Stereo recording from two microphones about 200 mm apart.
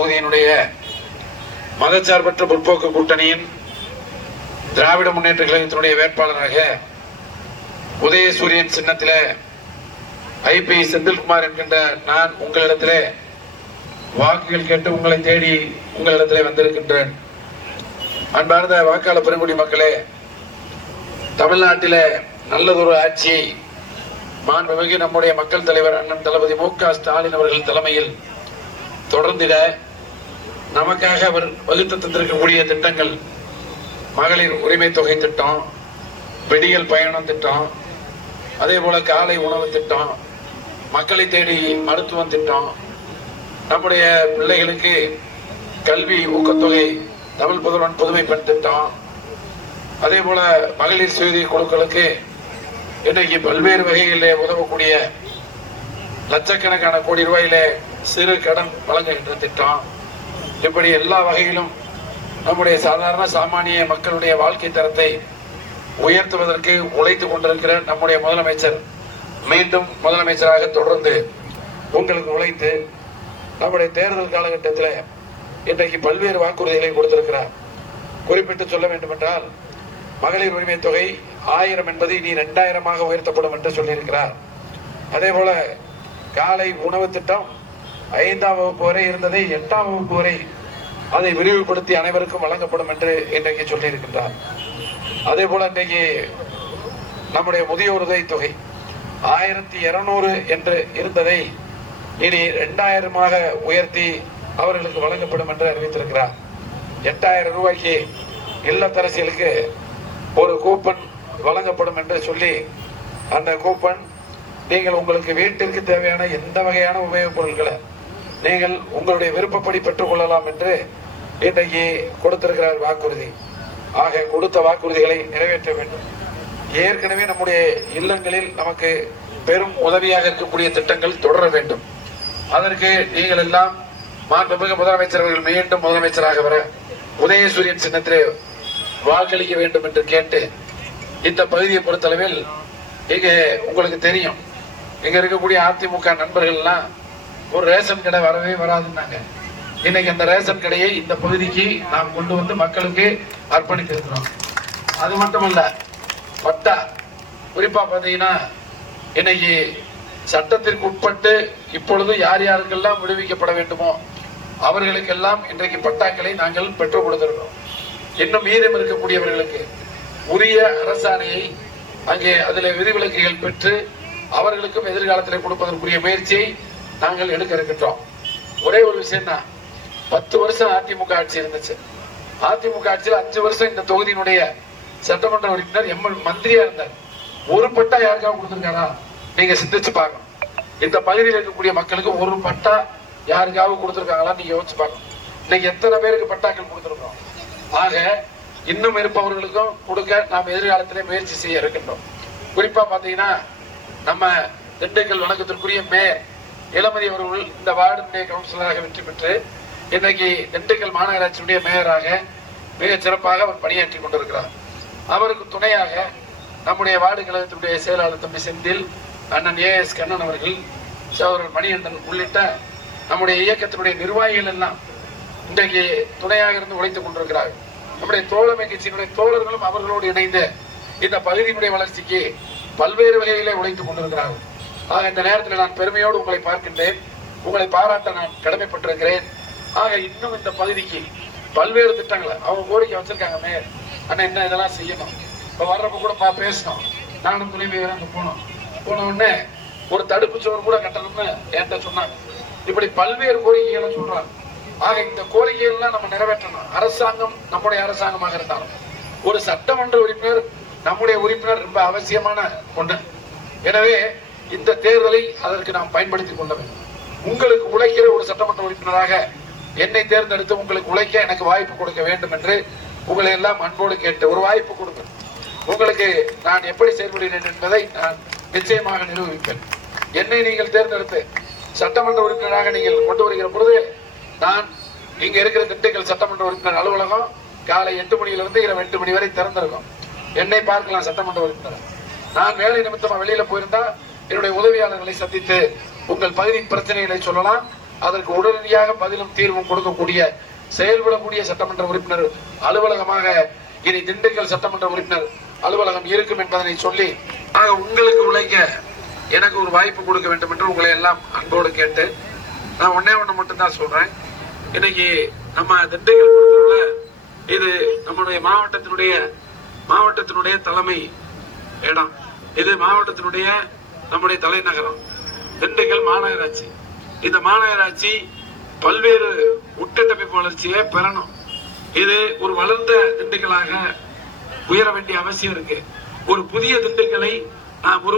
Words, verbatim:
பகுதியினுடைய மதச்சார்பற்ற முற்போக்கு கூட்டணியின் திராவிட முன்னேற்ற கழகத்தினுடைய வேட்பாளராக உதயசூரியன் சின்னத்திலே ஐ பி செந்தில்குமார் என்கின்ற நான் உங்களிடத்திலே வாக்குகள் கேட்டு உங்களை தேடி உங்களிடத்திலே வந்திருக்கின்றேன். அன்பார்ந்த வாக்காளர் பெருங்குடி மக்களே, தமிழ்நாட்டிலே நல்லதொரு ஆட்சியை மாண்புமிகு நம்முடைய மக்கள் தலைவர் அண்ணன் தளபதி மு க ஸ்டாலின் அவர்கள் தலைமையில் தொடர்ந்திட நமக்காக அவர் வகுத்து தந்திருக்கக்கூடிய திட்டங்கள் மகளிர் உரிமை தொகை திட்டம், வெடிகள் பயணம் திட்டம், அதே போல காலை உணவு திட்டம், மக்களை தேடி மருத்துவம் திட்டம், நம்முடைய பிள்ளைகளுக்கு கல்வி ஊக்கத்தொகை, தமிழ் புதல்வன் புதுமை பெண் திட்டம், அதே போல மகளிர் சுய குழுக்களுக்கு இன்றைக்கு பல்வேறு வகைகளிலே உதவக்கூடிய லட்சக்கணக்கான கோடி ரூபாயிலே சிறு கடன் வழங்குகின்ற திட்டம், இப்படி எல்லா வகையிலும் நம்முடைய சாதாரண சாமானிய மக்களுடைய வாழ்க்கை தரத்தை உயர்த்துவதற்கு உழைத்துக் கொண்டிருக்கிற நம்முடைய முதலமைச்சர் மீண்டும் முதலமைச்சராக தொடர்ந்து உங்களுக்கு உழைத்து நம்முடைய தேர்தல் காலகட்டத்தில் இன்றைக்கு பல்வேறு வாக்குறுதிகளை கொடுத்திருக்கிறார். குறிப்பிட்டு சொல்ல வேண்டும் என்றால், மகளிர் உரிமை தொகை ஆயிரம் என்பது இனி இரண்டாயிரமாக உயர்த்தப்படும் என்று சொல்லியிருக்கிறார். அதே போல காலை உணவு திட்டம் ஐந்தாம் வகுப்பு வரை இருந்ததை எட்டாம் வகுப்பு வரை அதை விரிவுபடுத்தி அனைவருக்கும் வழங்கப்படும் என்று இன்றைக்கு சொல்லியிருக்கின்றார். அதே போல இன்றைக்கு நம்முடைய முதியோர் உதவி தொகை ஆயிரத்தி இருநூறு என்று இருந்ததை இனி இரண்டாயிரமாக உயர்த்தி அவர்களுக்கு வழங்கப்படும் என்று அறிவித்திருக்கிறார். எட்டாயிரம் ரூபாய்க்கு இல்லத்தரசிகளுக்கு ஒரு கூப்பன் வழங்கப்படும் என்று சொல்லி, அந்த கூப்பன் நீங்கள் உங்களுக்கு வீட்டிற்கு தேவையான எந்த வகையான உபயோகப் பொருட்களை நீங்கள் உங்களுடைய விருப்பப்படி பெற்றுக் கொள்ளலாம் என்று இன்றைக்கு கொடுத்திருக்கிறார் வாக்குறுதி. ஆக கொடுத்த வாக்குறுதிகளை நிறைவேற்ற வேண்டும். ஏற்கனவே நம்முடைய இல்லங்களில் நமக்கு பெரும் உதவியாக இருக்கக்கூடிய திட்டங்கள் தொடர வேண்டும். அதற்கு நீங்கள் எல்லாம் மாண்புமிகு முதலமைச்சர்கள் மீண்டும் முதலமைச்சராக வர உதயசூரியன் சின்னத்திலே வாக்களிக்க வேண்டும் என்று கேட்டு, இந்த பகுதியை பொறுத்தளவில் இங்கே உங்களுக்கு தெரியும், இங்க இருக்கக்கூடிய அதிமுக நண்பர்கள் எல்லாம் ஒரு ரேஷன் கடை வரவே வராதுன்னாங்க. இன்னைக்கு அந்த ரேஷன் கடையை இந்த பகுதிக்கு நாம் கொண்டு வந்து மக்களுக்கு அர்ப்பணித்திருக்கிறோம். அது மட்டுமல்ல, பட்டா குறிப்பா பார்த்தீங்கன்னா இன்னைக்கு சட்டத்திற்கு உட்பட்டு இப்பொழுது யார் யாருக்கெல்லாம் விடுவிக்கப்பட வேண்டுமோ அவர்களுக்கெல்லாம் இன்றைக்கு பட்டாக்களை நாங்கள் பெற்றுக் கொடுத்திருக்கிறோம். இன்னும் மீதம் இருக்கக்கூடியவர்களுக்கு உரிய அரசாணையை அங்கே அதில் விதிவிலக்குகள் பெற்று அவர்களுக்கும் எதிர்காலத்தில் கொடுப்பதற்குரிய முயற்சியை நாங்கள் எடுக்க இருக்கின்றோம். ஒரே ஒரு விஷயம் தான், பத்து வருஷம் அதிமுக ஆட்சி இருந்துச்சு. அதிமுக ஆட்சியில் அஞ்சு வருஷம் இந்த தொகுதியினுடைய சட்டமன்ற உறுப்பினர் எம்எல் மந்திரியா இருந்தார். ஒரு பட்டா யாருக்காவது கொடுத்திருக்காரா? நீங்க சிந்திச்சு பார்க்கணும். இந்த பகுதியில் இருக்கக்கூடிய மக்களுக்கு ஒரு பட்டா யாருக்காவது கொடுத்திருக்காங்களா? நீங்க யோசிச்சு பார்க்கணும். இன்னைக்கு எத்தனை பேருக்கு பட்டாக்கள் கொடுத்திருக்கோம்? ஆக இன்னும் இருப்பவர்களுக்கும் கொடுக்க நாம் எதிர்காலத்திலே முயற்சி செய்ய இருக்கின்றோம். குறிப்பா பாத்தீங்கன்னா நம்ம திண்டுக்கல் வணக்கத்திற்குரிய மேயர் இளமதி அவர்கள் இந்த வார்டுடைய கவுன்சிலராக வெற்றி பெற்று இன்றைக்கு திண்டுக்கல் மாநகராட்சியுடைய மேயராக மிக சிறப்பாக அவர் பணியாற்றி கொண்டிருக்கிறார். அவருக்கு துணையாக நம்முடைய வார்டு கழகத்தினுடைய செயலாளர் தம்பி செந்தில், அண்ணன் ஏ எஸ் கண்ணன் அவர்கள், சகோதரர் மணிகண்டன் உள்ளிட்ட நம்முடைய இயக்கத்தினுடைய நிர்வாகிகள் எல்லாம் இன்றைக்கு துணையாக இருந்து உழைத்துக் கொண்டிருக்கிறார்கள். நம்முடைய தோழமை கட்சியினுடைய தோழர்களும் அவர்களோடு இணைந்து இந்த பகுதியினுடைய வளர்ச்சிக்கு பல்வேறு வகையிலே உழைத்துக் கொண்டிருக்கிறார்கள். ஆக இந்த நேரத்தில் நான் பெருமையோடு உங்களை பார்க்கின்றேன். உங்களை பாராட்ட நான் கடமைப்பட்டிருக்கிறேன். ஆக இன்னும் இந்த பகுதிக்கு பல்வேறு திட்டங்களை அவங்க கோரிக்கை வச்சிருக்காங்க. மேயர் அண்ணா என்ன இதெல்லாம் செய்யணும். இப்போ வர்றப்ப கூட பா பேசணும். நானும் துணை மேயர் அங்கே போனோம். போன உடனே ஒரு தடுப்பு சுவர் கூட கட்டணும்னு என்கிட்ட சொன்னாங்க. இப்படி பல்வேறு கோரிக்கைகளை சொல்றாங்க. ஆக இந்த கோரிக்கைகள்லாம் நம்ம நிறைவேற்றணும். அரசாங்கம் நம்முடைய அரசாங்கமாக இருந்தாலும் ஒரு சட்டமன்ற உறுப்பினர் நம்முடைய உறுப்பினர் ரொம்ப அவசியமான ஒன்று. எனவே இந்த தேர்தலை அதற்கு நாம் பயன்படுத்திக் கொள்ள வேண்டும். உங்களுக்கு உழைக்கிற ஒரு சட்டமன்ற உறுப்பினராக என்னை தேர்ந்தெடுத்து உங்களுக்கு உழைக்க எனக்கு வாய்ப்பு கொடுக்க வேண்டும் என்று உங்களை எல்லாம் அன்போடு கேட்டு ஒரு வாய்ப்பு கொடுங்க. உங்களுக்கு நான் எப்படி செயல்படுகிறேன் என்பதை நான் நிச்சயமாக நிரூபிப்பேன். என்னை நீங்கள் தேர்ந்தெடுத்து சட்டமன்ற உறுப்பினராக நீங்கள் கொண்டு வருகிற பொழுது நான் இங்க இருக்கிற திண்டுக்கல் சட்டமன்ற உறுப்பினர் அலுவலகம் காலை எட்டு மணியிலிருந்து இரவு எட்டு மணி வரை திறந்திருக்கும். என்னை பார்க்கலாம் சட்டமன்ற உறுப்பினர். நான் வேலை நிமித்தமா வெளியில போயிருந்தா என்னுடைய உதவியாளர்களை சந்தித்து உங்கள் பகுதியின் பிரச்சனைகளை சொல்லலாம். அதற்கு உடனடியாக பதிலும் தீர்வும் கொடுக்கக்கூடிய செயல்படக்கூடிய சட்டமன்ற உறுப்பினர் அலுவலகமாக இனி திண்டுக்கல் சட்டமன்ற உறுப்பினர் அலுவலகம் இருக்கும் என்பதனை சொல்லி ஆக உங்களுக்கு உழைக்க எனக்கு ஒரு வாய்ப்பு கொடுக்க வேண்டும் என்று உங்களை எல்லாம் அன்போடு கேட்டு நான் ஒன்னே ஒண்ணு மட்டும் தான் சொல்றேன். இன்னைக்கு நம்ம திண்டுக்கல் பொறுத்தவரை இது நம்முடைய மாவட்டத்தினுடைய மாவட்டத்தினுடைய தலைமை இடம். இது மாவட்டத்தினுடைய நம்முடைய தலைநகரம் திண்டுக்கல் மாநகராட்சி. இந்த மாநகராட்சி பல்வேறு உட்கட்டமைப்பு வளர்ச்சியை பெறணும். இது ஒரு வளர்ந்த திண்டுக்கலாக உயர வேண்டிய அவசியம் இருக்கு. ஒரு புதிய திண்டுக்கலை நாம்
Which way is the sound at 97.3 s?
40° right (ahead or behind).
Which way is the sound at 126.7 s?
40° right (ahead or behind).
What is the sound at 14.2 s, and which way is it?
Speech, 10° left (ahead or behind).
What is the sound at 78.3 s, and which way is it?
A man's voice, 40° right (ahead or behind).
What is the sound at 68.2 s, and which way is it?
A man's voice, 10° left (ahead or behind).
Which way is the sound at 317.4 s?
10° right (ahead or behind).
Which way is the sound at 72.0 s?
40° right (ahead or behind).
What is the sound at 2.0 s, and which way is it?
Speech, 15° left (ahead or behind).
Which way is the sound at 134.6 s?
15° left (ahead or behind).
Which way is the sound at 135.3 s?
15° left (ahead or behind).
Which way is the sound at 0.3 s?
10° left (ahead or behind).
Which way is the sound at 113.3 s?
40° right (ahead or behind).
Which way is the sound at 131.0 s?
15° left (ahead or behind).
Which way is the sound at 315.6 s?
10° right (ahead or behind).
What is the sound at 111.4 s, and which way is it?
Speech, 35° right (ahead or behind).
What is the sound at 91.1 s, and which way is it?
Speech, 30° right (ahead or behind).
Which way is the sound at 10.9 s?
10° right (ahead or behind).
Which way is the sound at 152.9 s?
15° left (ahead or behind).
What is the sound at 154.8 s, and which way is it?
Speech, 15° left (ahead or behind).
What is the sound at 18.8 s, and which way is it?
A man's voice, 15° right (ahead or behind).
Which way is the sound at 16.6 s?
15° right (ahead or behind).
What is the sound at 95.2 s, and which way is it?
Speech, 30° right (ahead or behind).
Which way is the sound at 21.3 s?
15° left (ahead or behind).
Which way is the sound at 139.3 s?
15° left (ahead or behind).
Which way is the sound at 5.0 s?
10° left (ahead or behind).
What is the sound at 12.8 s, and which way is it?
Speech, 10° left (ahead or behind).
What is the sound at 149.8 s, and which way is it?
A man's voice, 15° left (ahead or behind).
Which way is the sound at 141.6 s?
15° left (ahead or behind).